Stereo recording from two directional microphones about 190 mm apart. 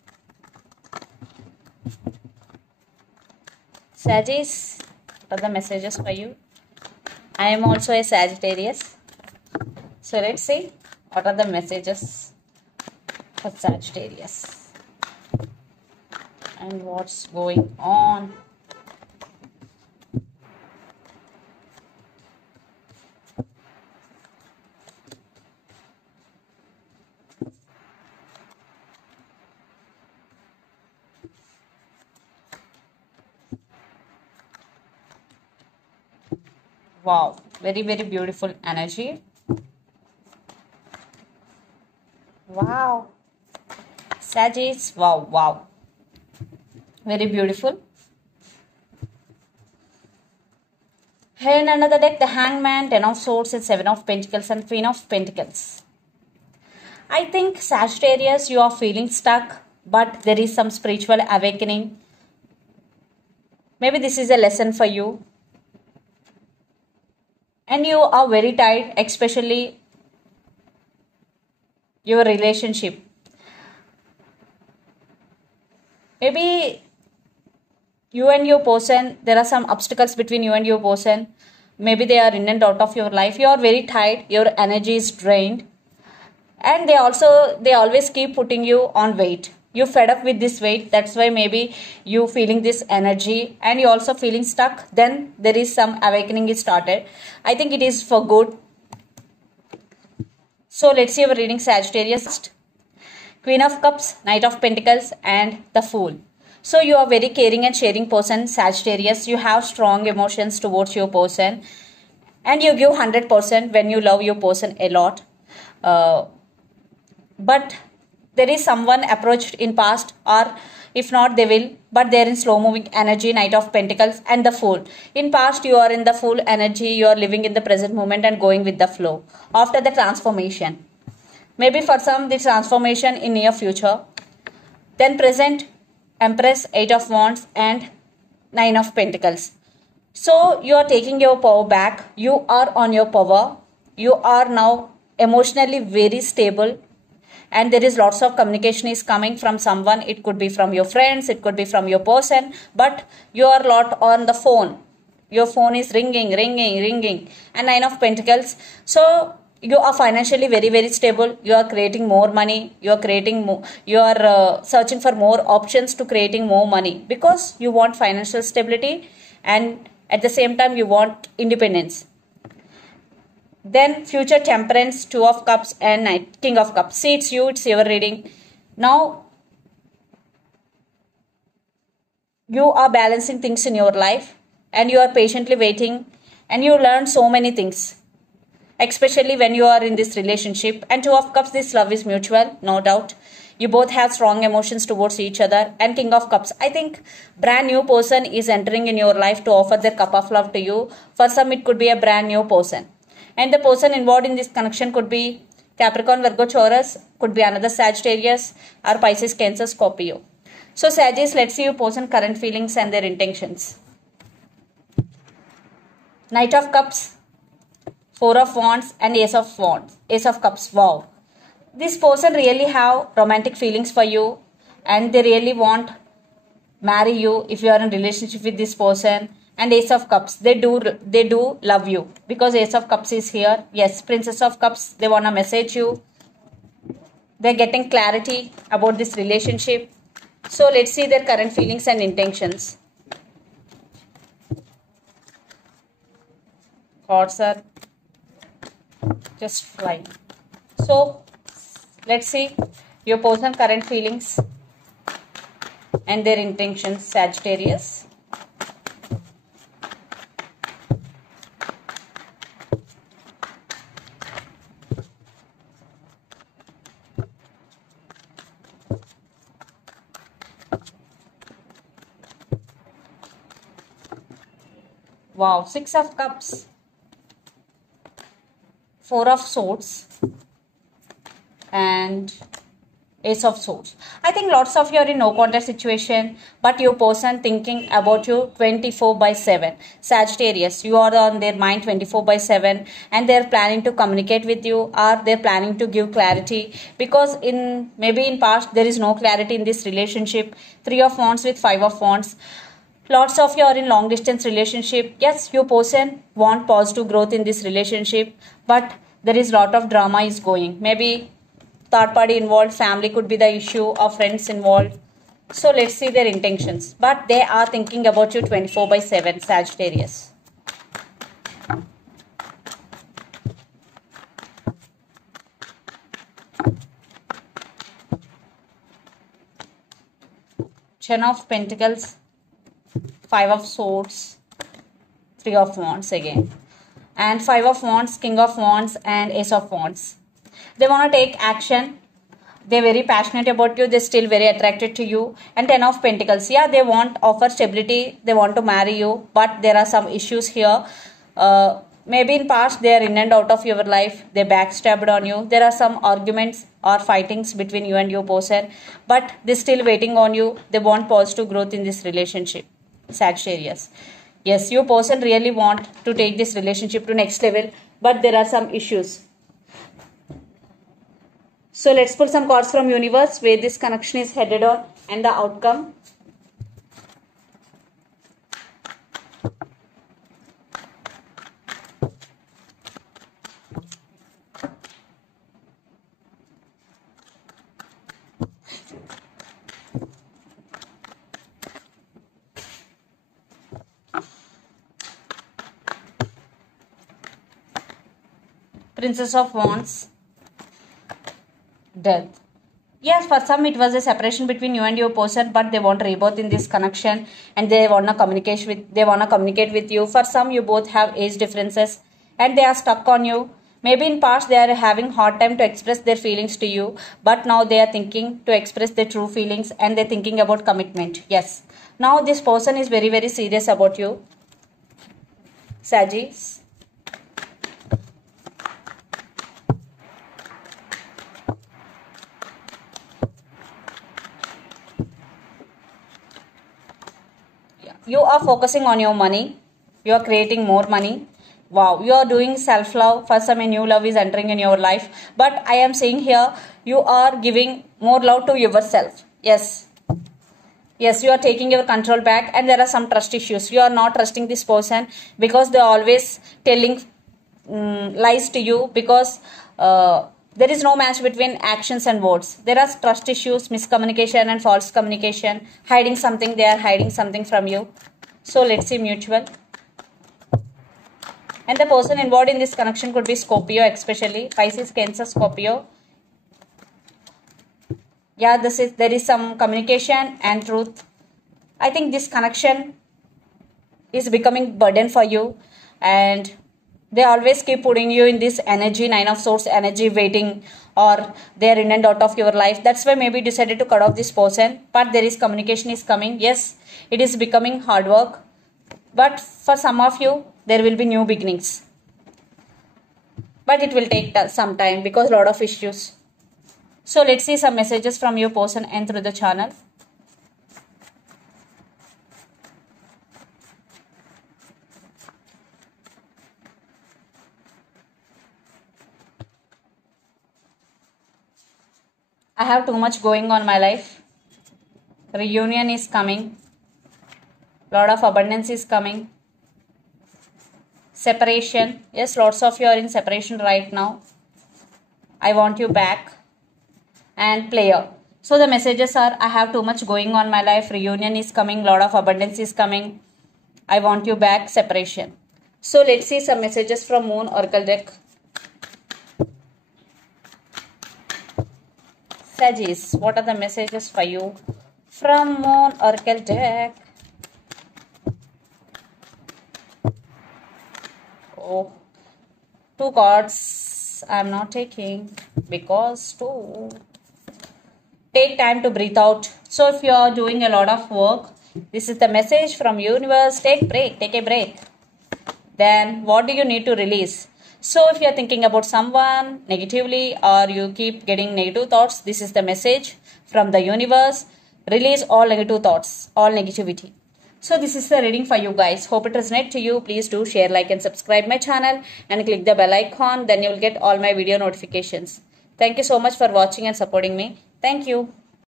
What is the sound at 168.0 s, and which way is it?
A woman's voice, 55° right (ahead or behind).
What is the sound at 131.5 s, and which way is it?
A woman's voice, 55° right (ahead or behind).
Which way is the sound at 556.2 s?
55° right (ahead or behind).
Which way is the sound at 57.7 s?
60° right (ahead or behind).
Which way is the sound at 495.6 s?
55° right (ahead or behind).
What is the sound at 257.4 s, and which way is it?
Speech, 60° right (ahead or behind).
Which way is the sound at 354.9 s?
Centre (ahead or behind).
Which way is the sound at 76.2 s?
55° right (ahead or behind).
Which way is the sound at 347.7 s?
55° right (ahead or behind).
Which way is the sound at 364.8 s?
Centre (ahead or behind).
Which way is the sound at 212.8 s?
55° right (ahead or behind).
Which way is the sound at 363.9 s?
55° right (ahead or behind).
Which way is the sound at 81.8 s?
55° right (ahead or behind).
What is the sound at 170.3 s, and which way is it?
A woman's voice, 55° right (ahead or behind).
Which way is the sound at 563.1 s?
55° right (ahead or behind).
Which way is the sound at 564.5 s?
55° right (ahead or behind).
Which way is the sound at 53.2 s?
25° right (ahead or behind).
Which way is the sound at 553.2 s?
55° right (ahead or behind).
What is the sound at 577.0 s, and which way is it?
Speech, 55° right (ahead or behind).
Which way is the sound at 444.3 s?
55° right (ahead or behind).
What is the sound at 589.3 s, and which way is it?
A woman's voice, 55° right (ahead or behind).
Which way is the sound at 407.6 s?
55° right (ahead or behind).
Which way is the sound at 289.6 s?
55° right (ahead or behind).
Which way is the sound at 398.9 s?
55° right (ahead or behind).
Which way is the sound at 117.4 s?
Centre (ahead or behind).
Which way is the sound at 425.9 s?
55° right (ahead or behind).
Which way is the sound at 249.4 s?
50° right (ahead or behind).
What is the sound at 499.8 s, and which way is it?
A woman's voice, 55° right (ahead or behind).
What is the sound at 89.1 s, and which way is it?
A woman's voice, 55° right (ahead or behind).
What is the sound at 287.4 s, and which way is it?
A woman's voice, 60° right (ahead or behind).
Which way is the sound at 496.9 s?
60° right (ahead or behind).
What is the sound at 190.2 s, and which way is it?
A woman's voice, centre (ahead or behind).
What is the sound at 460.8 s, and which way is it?
A woman's voice, 55° right (ahead or behind).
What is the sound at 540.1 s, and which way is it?
Speech, 55° right (ahead or behind).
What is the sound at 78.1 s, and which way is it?
Speech, 60° right (ahead or behind).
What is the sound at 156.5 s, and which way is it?
A woman's voice, 50° right (ahead or behind).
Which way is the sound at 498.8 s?
55° right (ahead or behind).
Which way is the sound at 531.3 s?
Centre (ahead or behind).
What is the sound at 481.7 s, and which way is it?
A woman's voice, 55° right (ahead or behind).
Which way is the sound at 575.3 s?
50° right (ahead or behind).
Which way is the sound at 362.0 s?
55° right (ahead or behind).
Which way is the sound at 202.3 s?
Centre (ahead or behind).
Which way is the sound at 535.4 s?
55° right (ahead or behind).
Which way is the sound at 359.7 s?
55° right (ahead or behind).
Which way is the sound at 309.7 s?
Centre (ahead or behind).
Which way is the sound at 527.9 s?
55° right (ahead or behind).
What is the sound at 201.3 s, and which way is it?
A woman's voice, 55° right (ahead or behind).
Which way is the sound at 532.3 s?
55° right (ahead or behind).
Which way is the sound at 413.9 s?
60° right (ahead or behind).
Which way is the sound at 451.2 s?
60° right (ahead or behind).